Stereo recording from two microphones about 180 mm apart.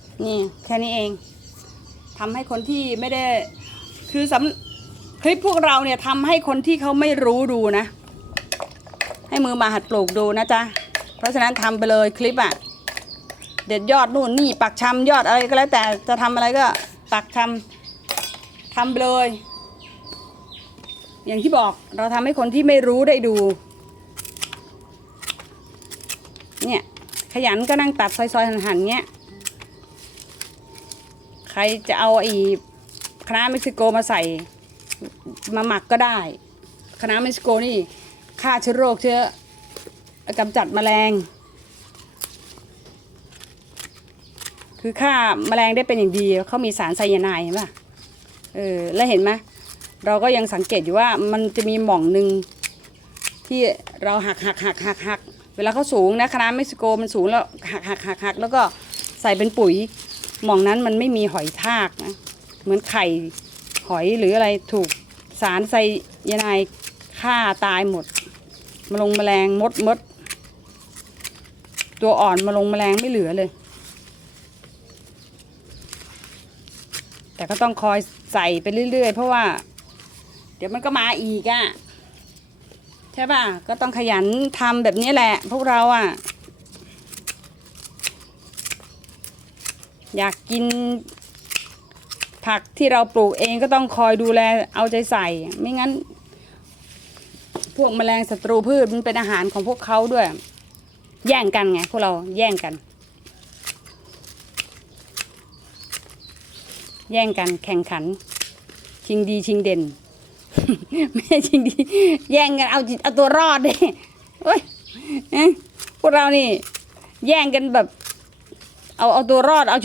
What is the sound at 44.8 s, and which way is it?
Speech, 10° right (ahead or behind).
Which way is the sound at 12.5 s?
10° left (ahead or behind).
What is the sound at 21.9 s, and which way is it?
Speech, 10° right (ahead or behind).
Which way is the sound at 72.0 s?
5° right (ahead or behind).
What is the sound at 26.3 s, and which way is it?
Speech, 15° right (ahead or behind).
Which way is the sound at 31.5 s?
10° right (ahead or behind).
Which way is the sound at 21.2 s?
40° right (ahead or behind).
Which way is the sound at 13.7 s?
10° right (ahead or behind).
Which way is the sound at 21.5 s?
25° right (ahead or behind).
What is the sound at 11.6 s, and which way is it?
A woman's voice, centre (ahead or behind).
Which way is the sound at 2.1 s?
10° right (ahead or behind).